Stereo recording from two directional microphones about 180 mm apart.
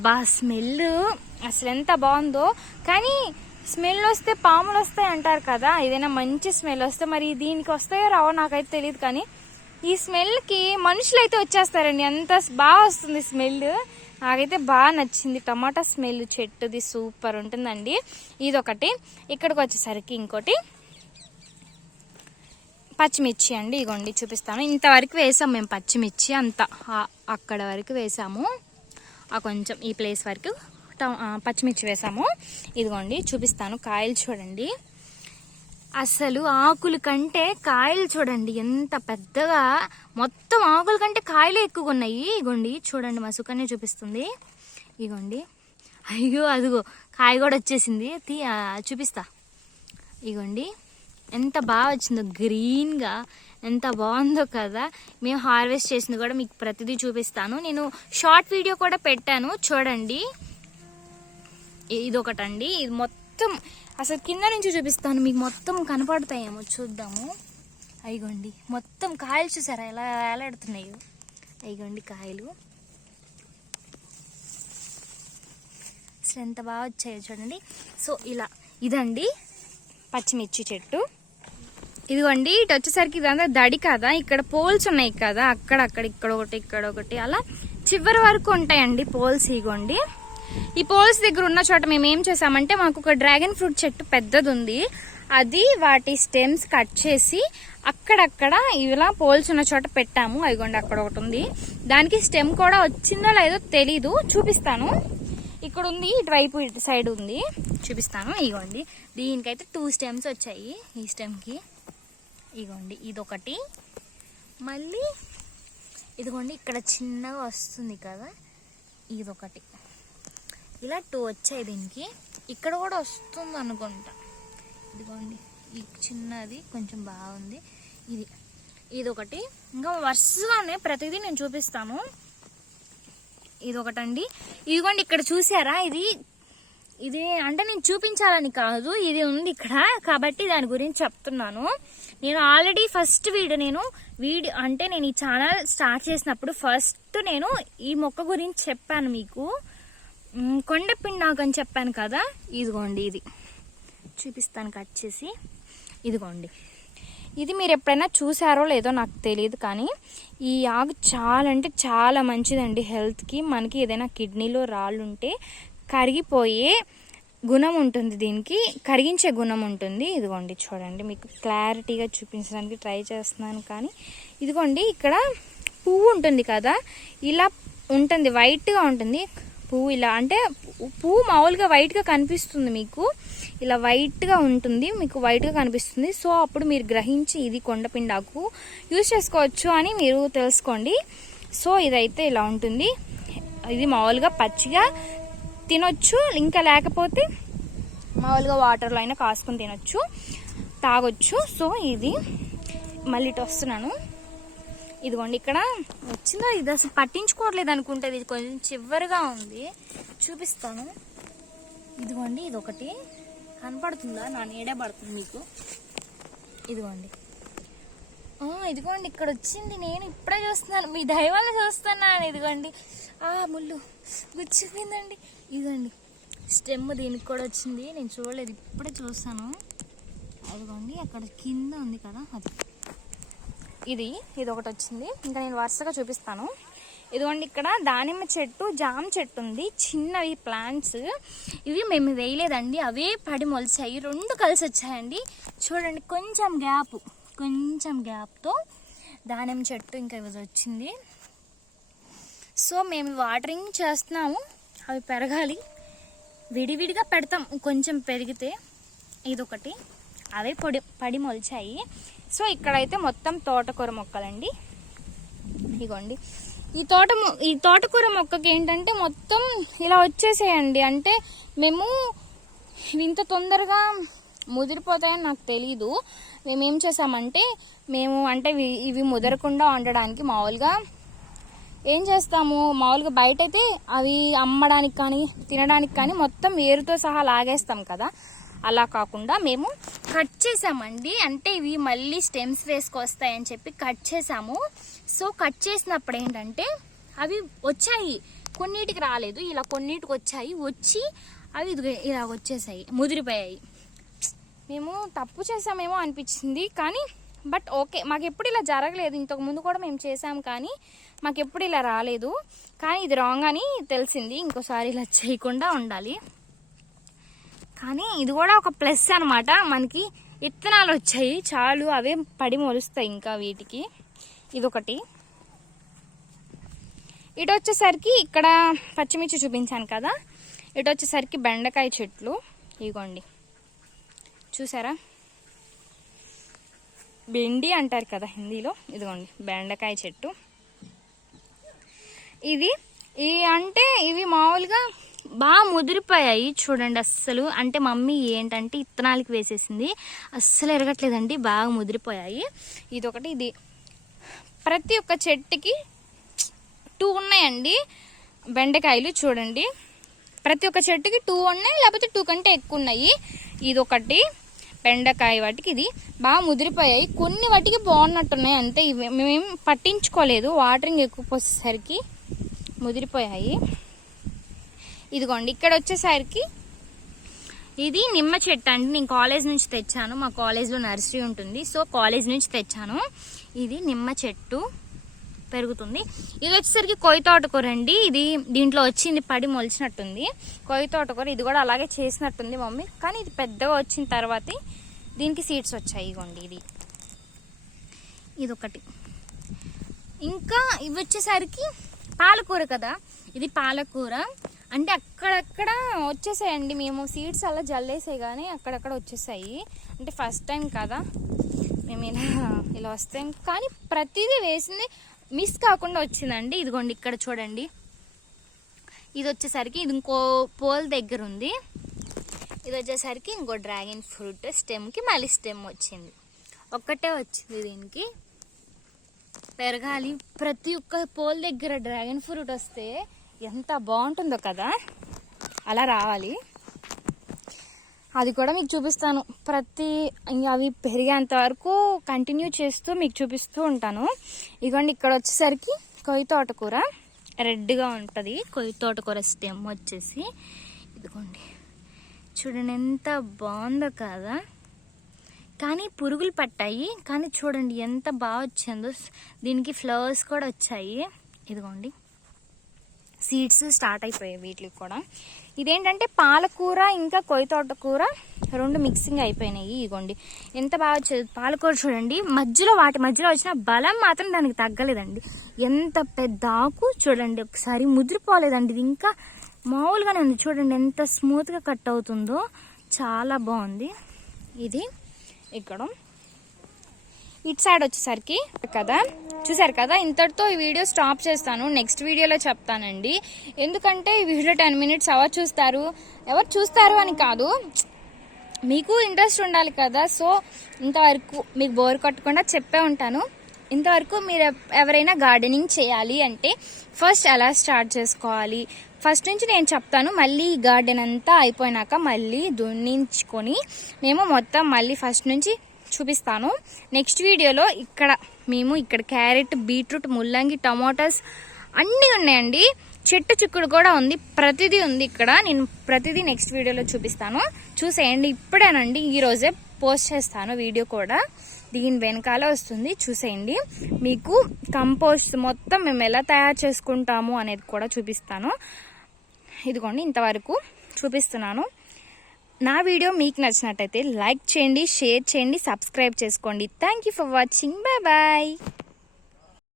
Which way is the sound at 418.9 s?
Centre (ahead or behind).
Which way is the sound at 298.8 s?
5° right (ahead or behind).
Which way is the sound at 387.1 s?
5° right (ahead or behind).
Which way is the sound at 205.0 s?
10° right (ahead or behind).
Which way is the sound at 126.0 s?
Centre (ahead or behind).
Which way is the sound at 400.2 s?
Centre (ahead or behind).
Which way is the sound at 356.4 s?
Centre (ahead or behind).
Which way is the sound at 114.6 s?
10° right (ahead or behind).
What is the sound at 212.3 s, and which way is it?
Speech, 10° right (ahead or behind).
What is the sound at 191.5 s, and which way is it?
Speech, centre (ahead or behind).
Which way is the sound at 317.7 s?
10° right (ahead or behind).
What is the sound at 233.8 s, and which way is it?
A woman's voice, centre (ahead or behind).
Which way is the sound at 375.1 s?
Centre (ahead or behind).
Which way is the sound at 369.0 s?
Centre (ahead or behind).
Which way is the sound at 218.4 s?
35° right (ahead or behind).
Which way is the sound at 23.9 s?
Centre (ahead or behind).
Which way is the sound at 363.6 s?
5° right (ahead or behind).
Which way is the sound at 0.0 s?
10° right (ahead or behind).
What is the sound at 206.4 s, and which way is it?
Speech, 15° right (ahead or behind).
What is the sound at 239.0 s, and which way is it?
Speech, 15° right (ahead or behind).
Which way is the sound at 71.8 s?
Centre (ahead or behind).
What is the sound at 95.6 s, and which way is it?
A woman's voice, 15° right (ahead or behind).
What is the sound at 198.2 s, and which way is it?
Speech, 20° right (ahead or behind).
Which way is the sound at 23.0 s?
Centre (ahead or behind).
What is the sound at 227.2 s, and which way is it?
A woman's voice, 20° right (ahead or behind).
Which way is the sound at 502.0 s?
20° right (ahead or behind).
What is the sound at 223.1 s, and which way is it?
Speech, 45° right (ahead or behind).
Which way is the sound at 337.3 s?
10° right (ahead or behind).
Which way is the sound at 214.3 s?
35° right (ahead or behind).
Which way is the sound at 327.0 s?
5° right (ahead or behind).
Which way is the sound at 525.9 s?
15° right (ahead or behind).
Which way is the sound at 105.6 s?
35° right (ahead or behind).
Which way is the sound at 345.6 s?
15° right (ahead or behind).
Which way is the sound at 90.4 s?
Centre (ahead or behind).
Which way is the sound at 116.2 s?
10° right (ahead or behind).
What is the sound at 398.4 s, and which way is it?
Speech, 5° right (ahead or behind).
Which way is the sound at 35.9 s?
5° left (ahead or behind).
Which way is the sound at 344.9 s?
40° right (ahead or behind).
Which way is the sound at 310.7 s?
5° right (ahead or behind).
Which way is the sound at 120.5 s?
10° right (ahead or behind).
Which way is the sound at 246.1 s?
10° left (ahead or behind).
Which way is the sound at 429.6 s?
Centre (ahead or behind).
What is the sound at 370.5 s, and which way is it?
A woman's voice, 15° right (ahead or behind).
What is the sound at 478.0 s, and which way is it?
Speech, 15° right (ahead or behind).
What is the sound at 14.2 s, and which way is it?
Speech, centre (ahead or behind).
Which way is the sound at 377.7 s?
5° right (ahead or behind).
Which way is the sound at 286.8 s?
10° right (ahead or behind).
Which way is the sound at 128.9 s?
5° right (ahead or behind).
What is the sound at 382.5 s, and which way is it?
Speech, centre (ahead or behind).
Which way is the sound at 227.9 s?
10° right (ahead or behind).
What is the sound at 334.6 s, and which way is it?
A woman's voice, centre (ahead or behind).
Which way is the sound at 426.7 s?
10° left (ahead or behind).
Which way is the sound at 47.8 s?
5° left (ahead or behind).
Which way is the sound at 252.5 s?
Centre (ahead or behind).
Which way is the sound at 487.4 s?
5° right (ahead or behind).